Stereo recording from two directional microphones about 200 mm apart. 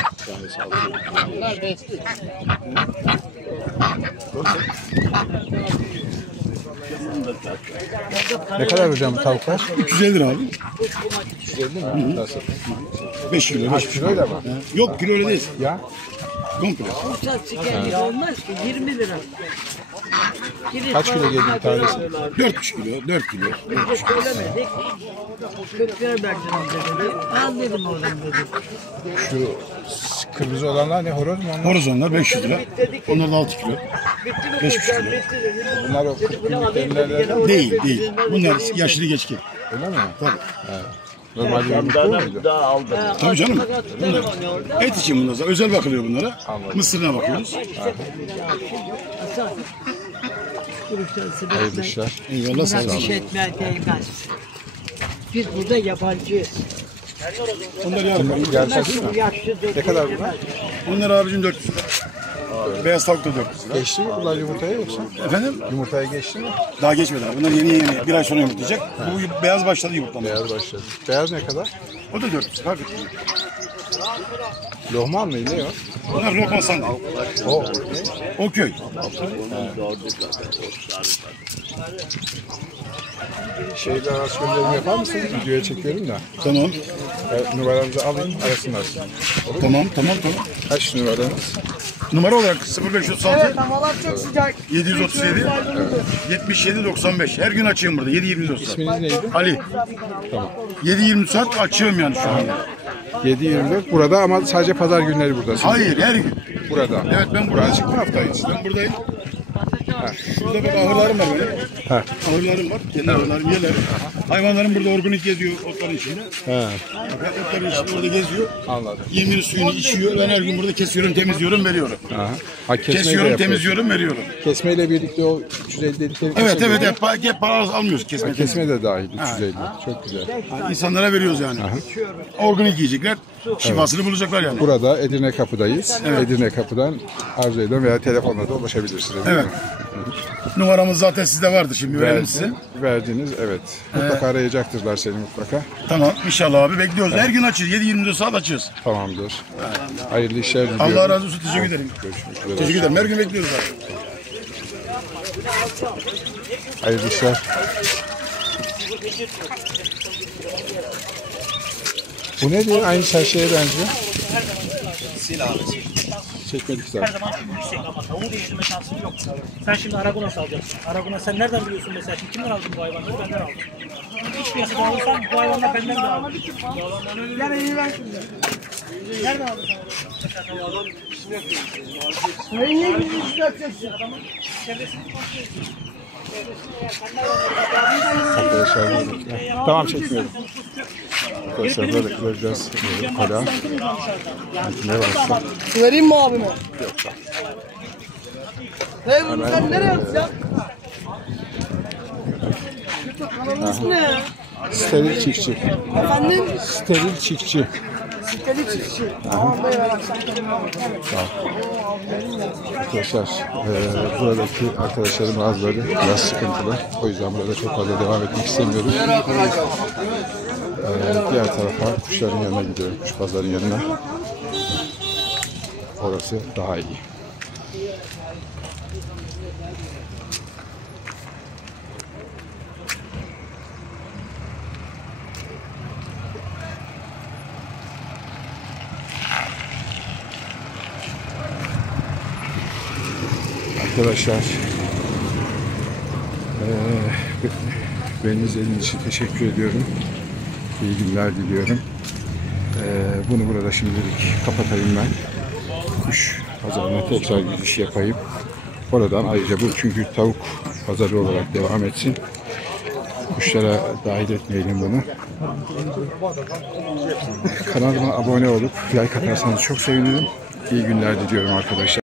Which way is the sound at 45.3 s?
25° right (ahead or behind).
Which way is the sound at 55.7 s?
45° right (ahead or behind).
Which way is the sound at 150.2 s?
Centre (ahead or behind).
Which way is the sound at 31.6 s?
50° right (ahead or behind).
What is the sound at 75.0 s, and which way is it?
Speech, centre (ahead or behind).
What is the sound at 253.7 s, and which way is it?
Speech, 15° right (ahead or behind).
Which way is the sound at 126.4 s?
Centre (ahead or behind).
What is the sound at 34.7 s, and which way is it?
Speech, 50° right (ahead or behind).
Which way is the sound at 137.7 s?
5° left (ahead or behind).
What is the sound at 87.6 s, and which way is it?
Speech, centre (ahead or behind).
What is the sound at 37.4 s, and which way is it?
Speech, 45° right (ahead or behind).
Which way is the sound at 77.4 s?
15° left (ahead or behind).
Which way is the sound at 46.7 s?
45° right (ahead or behind).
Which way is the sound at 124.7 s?
15° left (ahead or behind).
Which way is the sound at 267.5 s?
15° right (ahead or behind).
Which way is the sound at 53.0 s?
15° left (ahead or behind).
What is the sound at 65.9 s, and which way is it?
Speech, centre (ahead or behind).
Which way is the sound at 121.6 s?
10° right (ahead or behind).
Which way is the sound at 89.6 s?
60° right (ahead or behind).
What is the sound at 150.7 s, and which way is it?
Speech, 15° right (ahead or behind).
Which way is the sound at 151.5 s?
45° right (ahead or behind).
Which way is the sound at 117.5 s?
40° right (ahead or behind).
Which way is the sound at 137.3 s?
25° left (ahead or behind).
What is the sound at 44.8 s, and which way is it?
Speech, 30° right (ahead or behind).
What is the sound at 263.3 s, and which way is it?
Speech, 5° right (ahead or behind).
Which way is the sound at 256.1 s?
15° right (ahead or behind).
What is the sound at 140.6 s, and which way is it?
A man's voice, 10° left (ahead or behind).